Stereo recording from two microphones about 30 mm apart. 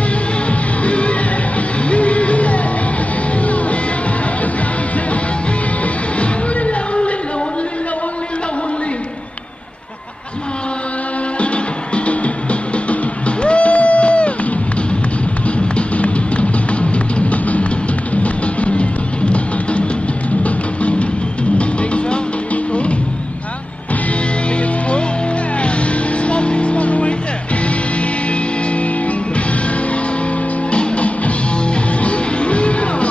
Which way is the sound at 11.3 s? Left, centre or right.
Left.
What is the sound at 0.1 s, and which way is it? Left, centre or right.
Music, left.